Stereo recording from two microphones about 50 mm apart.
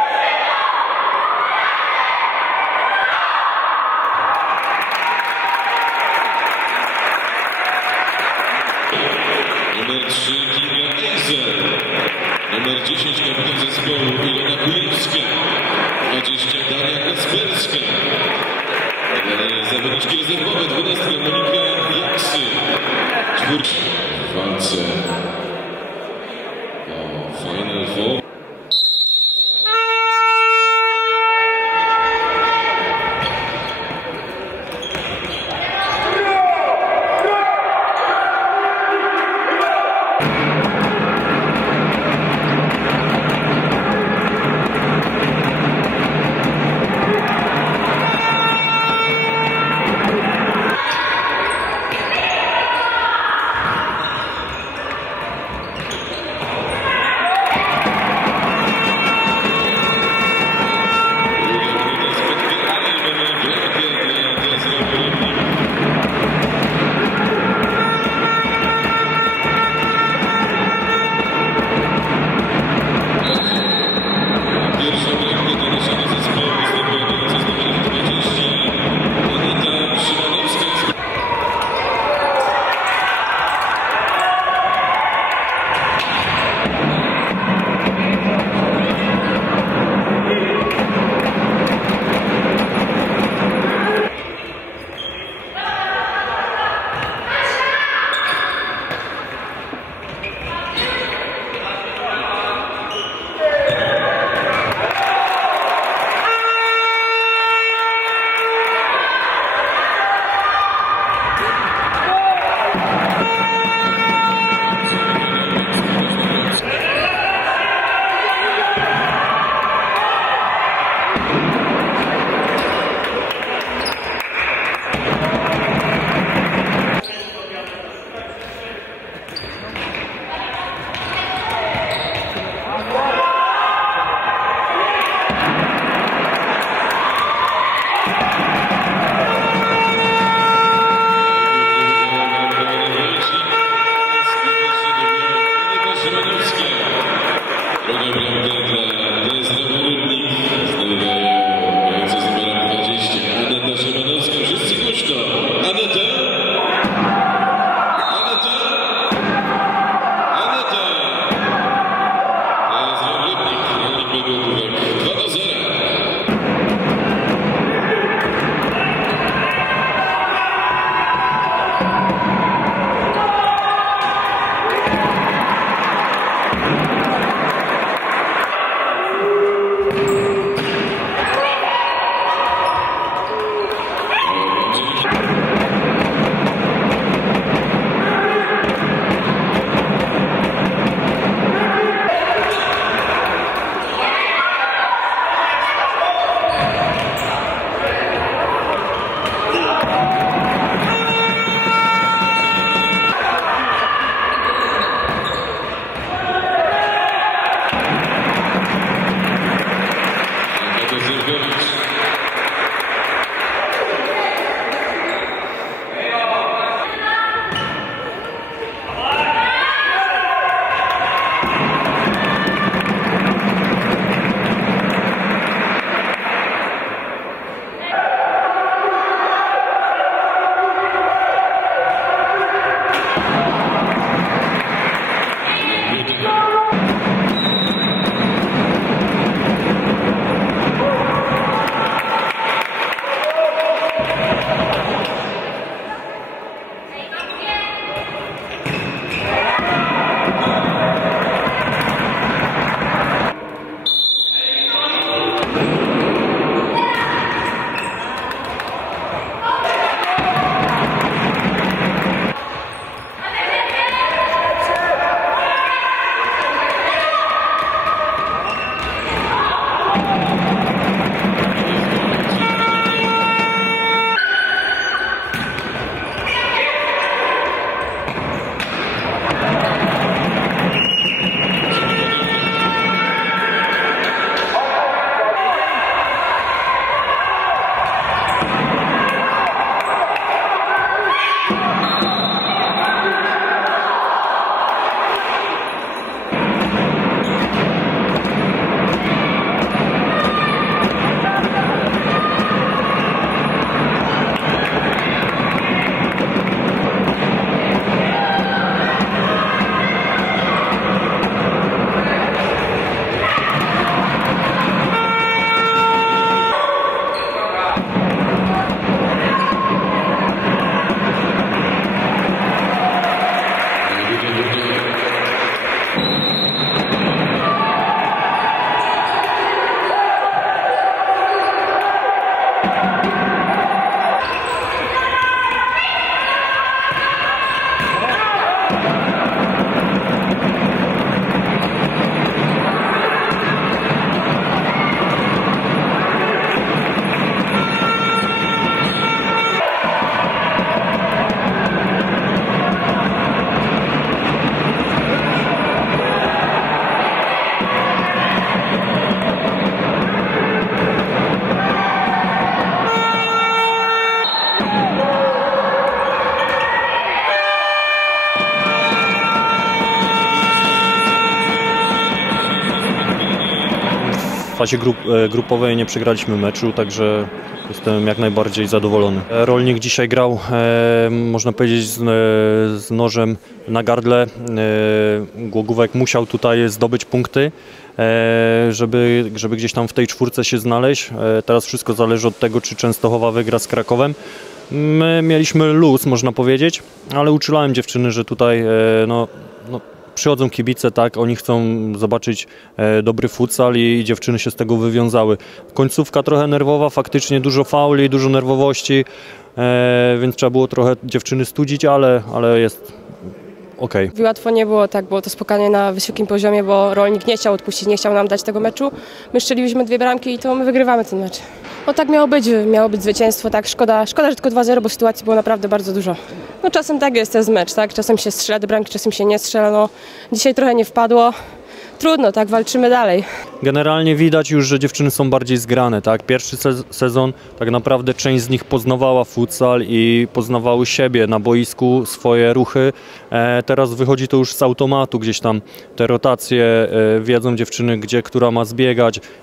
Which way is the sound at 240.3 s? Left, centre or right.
Left.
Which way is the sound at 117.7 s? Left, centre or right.
Left.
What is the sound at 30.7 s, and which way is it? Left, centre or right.
Shofar, right.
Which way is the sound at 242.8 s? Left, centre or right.
Left.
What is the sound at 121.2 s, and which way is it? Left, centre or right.
Music, right.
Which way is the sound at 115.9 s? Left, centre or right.
Right.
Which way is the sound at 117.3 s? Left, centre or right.
Left.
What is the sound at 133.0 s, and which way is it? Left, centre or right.
Basketball bounce, left.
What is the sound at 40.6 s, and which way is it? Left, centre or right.
Music, left.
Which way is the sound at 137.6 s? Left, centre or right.
Left.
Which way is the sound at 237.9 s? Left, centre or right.
Left.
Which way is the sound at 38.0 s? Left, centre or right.
Left.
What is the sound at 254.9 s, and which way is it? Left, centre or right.
Music, right.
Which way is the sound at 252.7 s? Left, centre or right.
Left.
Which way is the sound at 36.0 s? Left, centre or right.
Left.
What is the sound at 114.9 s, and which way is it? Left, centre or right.
Train, right.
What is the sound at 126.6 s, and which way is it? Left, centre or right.
Basketball bounce, left.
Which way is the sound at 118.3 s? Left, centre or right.
Left.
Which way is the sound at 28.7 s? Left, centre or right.
Centre.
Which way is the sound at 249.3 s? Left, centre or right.
Left.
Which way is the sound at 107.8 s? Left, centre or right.
Left.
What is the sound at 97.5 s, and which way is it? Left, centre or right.
Basketball bounce, left.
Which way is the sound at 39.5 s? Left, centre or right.
Left.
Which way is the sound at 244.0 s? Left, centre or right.
Left.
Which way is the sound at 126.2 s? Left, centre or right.
Left.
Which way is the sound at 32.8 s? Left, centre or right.
Right.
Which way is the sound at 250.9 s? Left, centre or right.
Left.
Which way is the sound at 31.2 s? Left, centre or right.
Right.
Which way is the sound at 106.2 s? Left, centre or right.
Right.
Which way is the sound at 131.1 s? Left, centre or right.
Right.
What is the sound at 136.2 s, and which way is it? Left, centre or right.
Vehicle, left.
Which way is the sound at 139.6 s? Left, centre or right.
Right.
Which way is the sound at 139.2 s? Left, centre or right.
Right.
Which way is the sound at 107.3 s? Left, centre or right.
Right.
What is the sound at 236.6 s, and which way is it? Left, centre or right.
Music, left.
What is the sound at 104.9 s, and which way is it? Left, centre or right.
Applause, left.